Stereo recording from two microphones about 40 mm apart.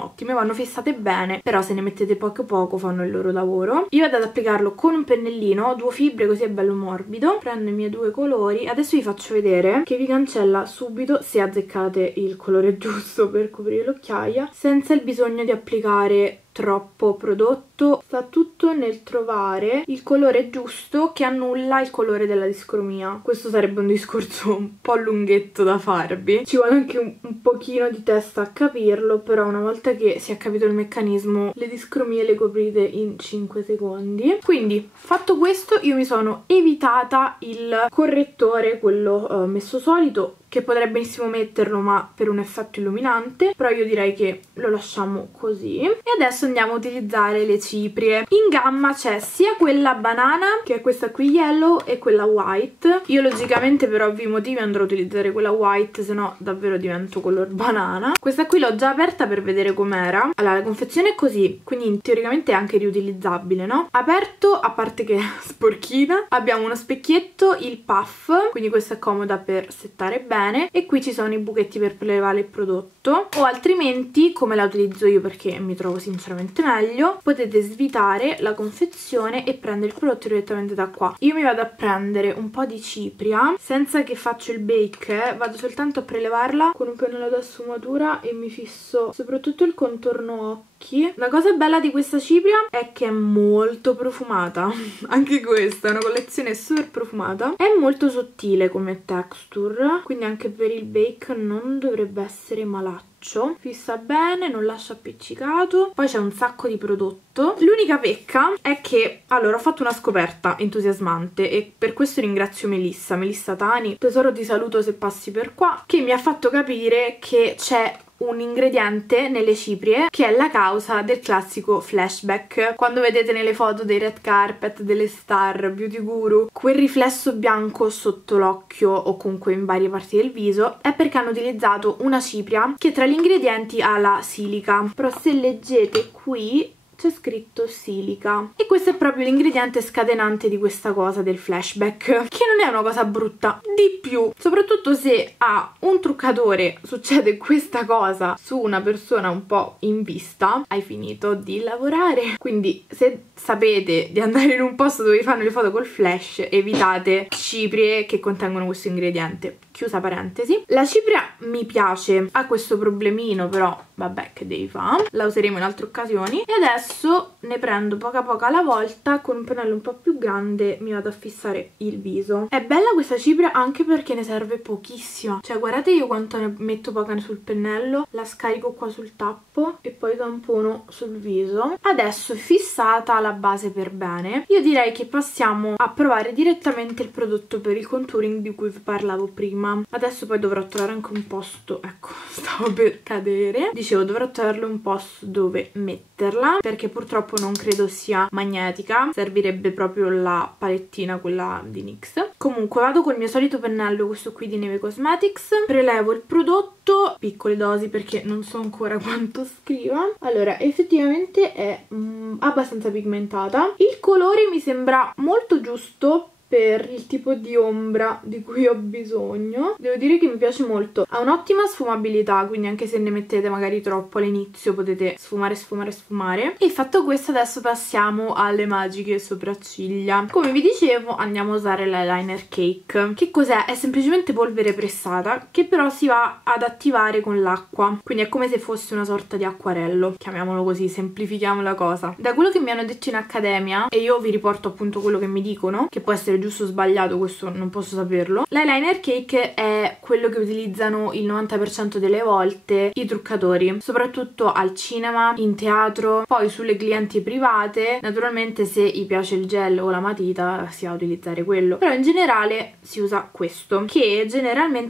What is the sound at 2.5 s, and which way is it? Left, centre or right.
Speech, centre.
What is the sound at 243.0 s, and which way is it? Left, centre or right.
Speech, centre.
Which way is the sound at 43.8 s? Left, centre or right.
Centre.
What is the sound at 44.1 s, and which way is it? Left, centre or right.
Speech, centre.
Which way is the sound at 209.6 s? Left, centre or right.
Centre.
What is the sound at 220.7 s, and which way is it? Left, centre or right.
Speech, centre.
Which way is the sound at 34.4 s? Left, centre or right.
Centre.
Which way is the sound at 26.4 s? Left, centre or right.
Right.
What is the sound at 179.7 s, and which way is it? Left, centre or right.
Speech, centre.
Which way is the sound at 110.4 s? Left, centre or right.
Centre.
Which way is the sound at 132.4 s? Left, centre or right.
Centre.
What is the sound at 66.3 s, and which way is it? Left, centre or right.
Speech, centre.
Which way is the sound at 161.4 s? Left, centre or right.
Centre.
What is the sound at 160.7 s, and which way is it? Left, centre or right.
Speech, centre.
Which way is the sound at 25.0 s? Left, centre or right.
Centre.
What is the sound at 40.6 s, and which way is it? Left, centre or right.
Speech, centre.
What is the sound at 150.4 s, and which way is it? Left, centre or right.
Speech, centre.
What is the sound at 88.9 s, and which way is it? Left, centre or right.
Speech, centre.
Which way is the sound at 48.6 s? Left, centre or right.
Centre.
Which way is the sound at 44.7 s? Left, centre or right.
Centre.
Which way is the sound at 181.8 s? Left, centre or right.
Right.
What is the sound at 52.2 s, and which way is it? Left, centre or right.
Speech, centre.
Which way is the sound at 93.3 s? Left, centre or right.
Centre.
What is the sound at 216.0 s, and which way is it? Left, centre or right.
Speech, right.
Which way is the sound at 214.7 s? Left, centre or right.
Centre.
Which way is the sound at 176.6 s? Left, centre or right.
Centre.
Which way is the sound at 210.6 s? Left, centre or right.
Right.